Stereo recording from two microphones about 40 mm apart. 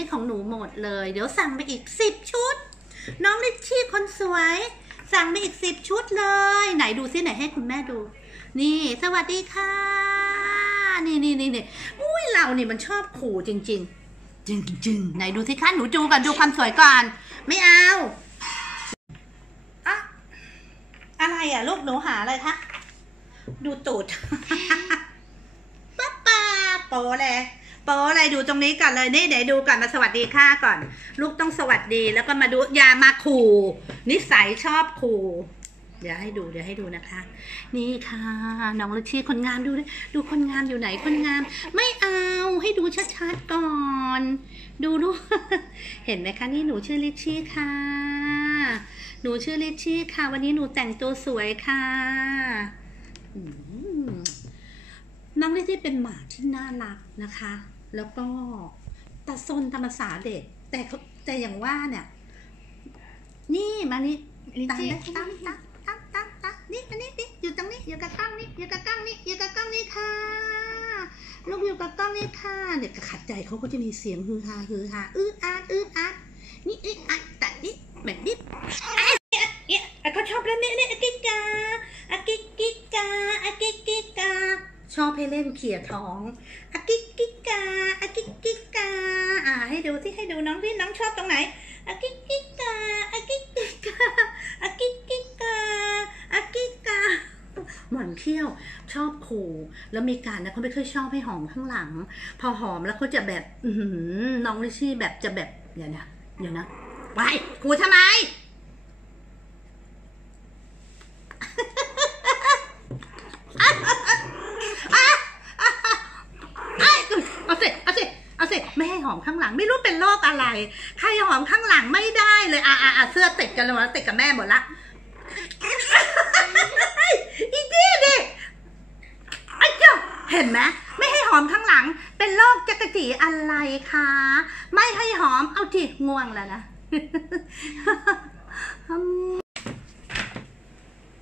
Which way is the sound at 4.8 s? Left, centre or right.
Centre.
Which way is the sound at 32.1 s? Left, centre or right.
Centre.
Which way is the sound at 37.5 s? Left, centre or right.
Left.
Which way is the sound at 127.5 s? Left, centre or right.
Centre.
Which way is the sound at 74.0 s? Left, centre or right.
Centre.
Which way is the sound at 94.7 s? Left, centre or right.
Centre.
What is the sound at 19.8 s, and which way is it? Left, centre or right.
Babbling, centre.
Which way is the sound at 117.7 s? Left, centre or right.
Centre.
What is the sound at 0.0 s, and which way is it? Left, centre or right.
A woman's voice, centre.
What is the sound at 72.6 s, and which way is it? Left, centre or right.
A child's voice, left.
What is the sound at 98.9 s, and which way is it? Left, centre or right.
A woman's voice, centre.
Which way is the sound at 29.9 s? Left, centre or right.
Centre.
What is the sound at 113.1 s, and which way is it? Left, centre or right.
Babbling, centre.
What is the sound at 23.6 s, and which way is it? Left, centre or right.
A woman's voice, centre.